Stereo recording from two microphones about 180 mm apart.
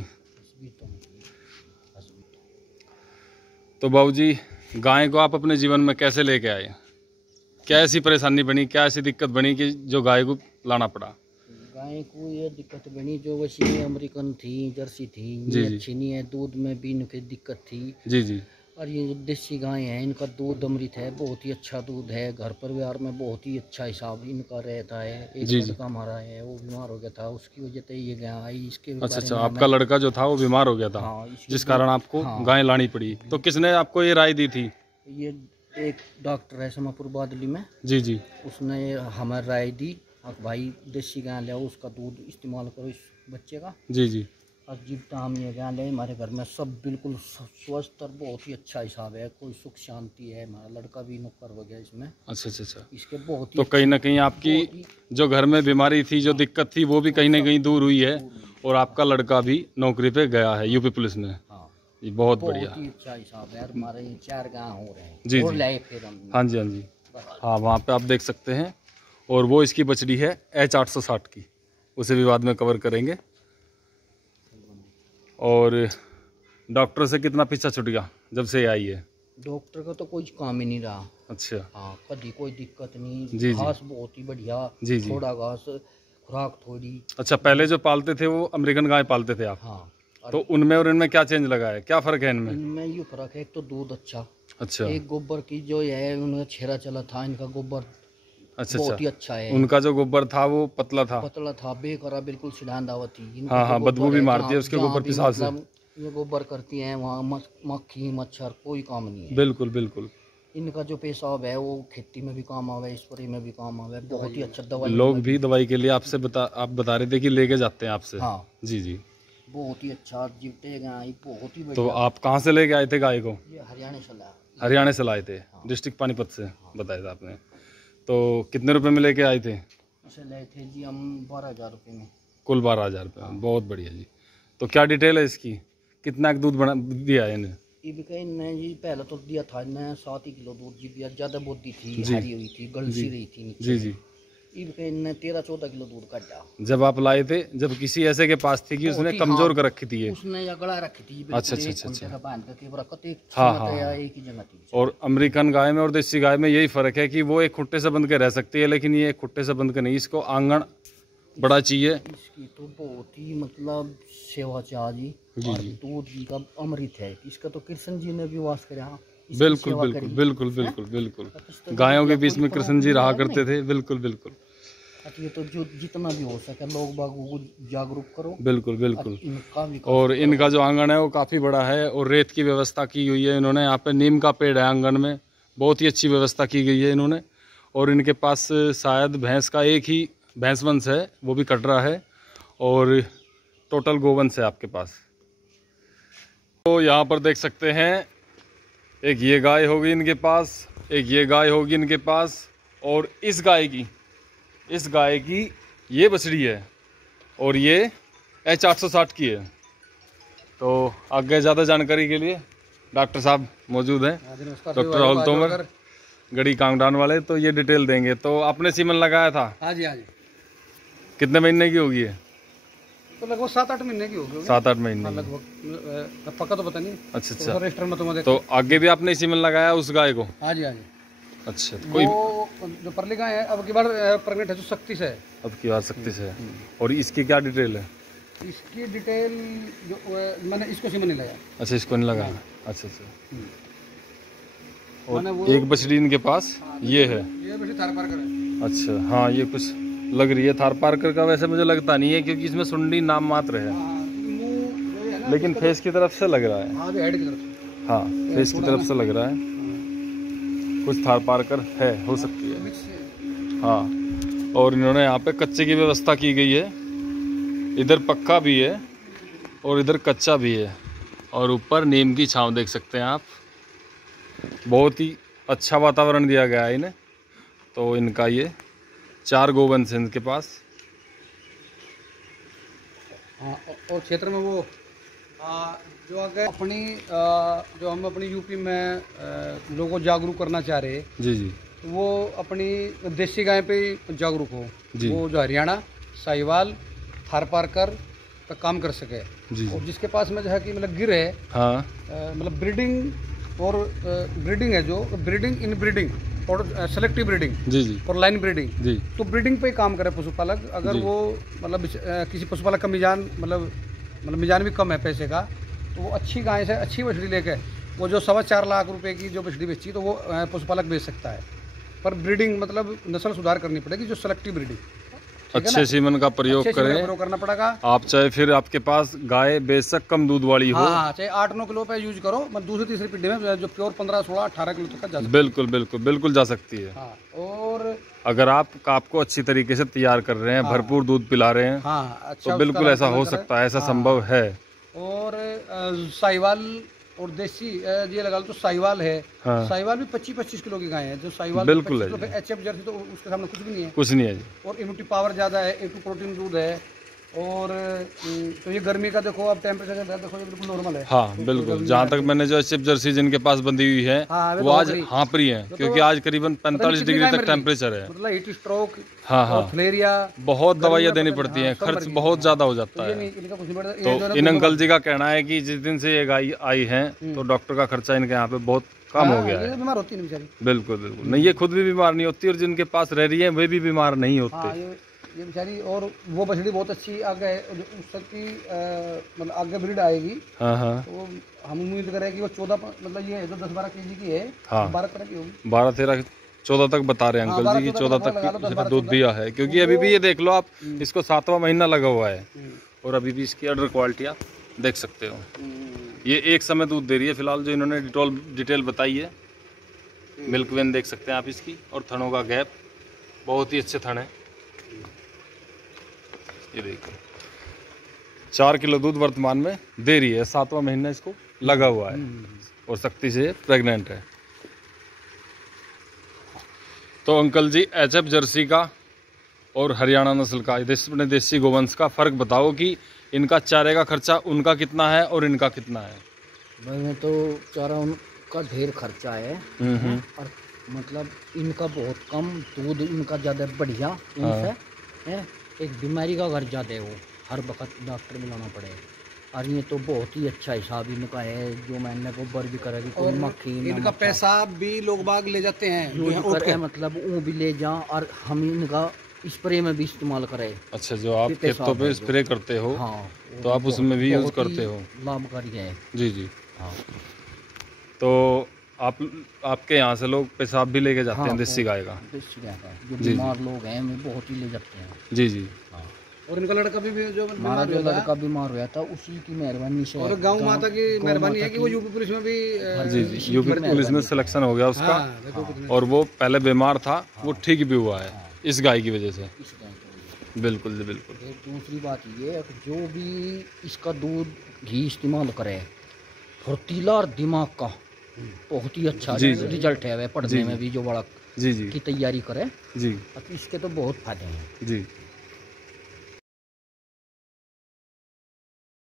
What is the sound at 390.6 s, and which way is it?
Speech, 5° left (ahead or behind).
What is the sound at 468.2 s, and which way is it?
A man's voice, 5° left (ahead or behind).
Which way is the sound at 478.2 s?
15° right (ahead or behind).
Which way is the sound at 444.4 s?
5° right (ahead or behind).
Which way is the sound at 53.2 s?
10° right (ahead or behind).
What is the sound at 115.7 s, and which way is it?
A man's voice, 5° left (ahead or behind).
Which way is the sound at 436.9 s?
30° right (ahead or behind).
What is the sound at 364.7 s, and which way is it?
Speech, centre (ahead or behind).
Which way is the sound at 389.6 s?
15° right (ahead or behind).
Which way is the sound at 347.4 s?
5° right (ahead or behind).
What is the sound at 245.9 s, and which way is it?
Speech, 5° left (ahead or behind).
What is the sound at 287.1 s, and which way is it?
Speech, centre (ahead or behind).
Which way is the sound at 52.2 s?
5° left (ahead or behind).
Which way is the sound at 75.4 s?
10° left (ahead or behind).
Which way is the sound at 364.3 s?
15° right (ahead or behind).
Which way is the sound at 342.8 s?
5° left (ahead or behind).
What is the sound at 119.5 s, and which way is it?
A man's voice, 15° left (ahead or behind).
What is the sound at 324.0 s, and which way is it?
A man's voice, centre (ahead or behind).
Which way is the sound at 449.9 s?
10° right (ahead or behind).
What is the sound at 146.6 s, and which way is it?
A man's voice, centre (ahead or behind).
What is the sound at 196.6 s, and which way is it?
A man's voice, 5° left (ahead or behind).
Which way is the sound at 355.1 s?
5° right (ahead or behind).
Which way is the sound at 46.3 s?
10° right (ahead or behind).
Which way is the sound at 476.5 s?
60° right (ahead or behind).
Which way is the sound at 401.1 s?
10° left (ahead or behind).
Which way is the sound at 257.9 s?
15° left (ahead or behind).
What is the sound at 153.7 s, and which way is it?
A man's voice, 15° left (ahead or behind).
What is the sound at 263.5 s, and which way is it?
Speech, 5° left (ahead or behind).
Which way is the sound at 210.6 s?
5° right (ahead or behind).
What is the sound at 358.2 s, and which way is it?
Speech, centre (ahead or behind).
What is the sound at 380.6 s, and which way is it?
Speech, 10° left (ahead or behind).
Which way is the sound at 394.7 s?
10° left (ahead or behind).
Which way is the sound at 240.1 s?
40° left (ahead or behind).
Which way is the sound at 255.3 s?
15° left (ahead or behind).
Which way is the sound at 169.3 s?
Centre (ahead or behind).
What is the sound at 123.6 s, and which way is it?
Speech, 20° left (ahead or behind).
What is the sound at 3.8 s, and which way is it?
Speech, 5° left (ahead or behind).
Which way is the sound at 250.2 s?
5° right (ahead or behind).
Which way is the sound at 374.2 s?
Centre (ahead or behind).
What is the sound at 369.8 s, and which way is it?
A man's voice, 15° right (ahead or behind).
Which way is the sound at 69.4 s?
5° left (ahead or behind).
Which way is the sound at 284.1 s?
50° right (ahead or behind).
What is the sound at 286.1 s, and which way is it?
Speech, 40° right (ahead or behind).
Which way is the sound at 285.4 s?
30° right (ahead or behind).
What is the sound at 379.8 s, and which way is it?
Speech, 10° right (ahead or behind).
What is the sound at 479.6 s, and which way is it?
Speech, 25° right (ahead or behind).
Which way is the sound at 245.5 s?
20° left (ahead or behind).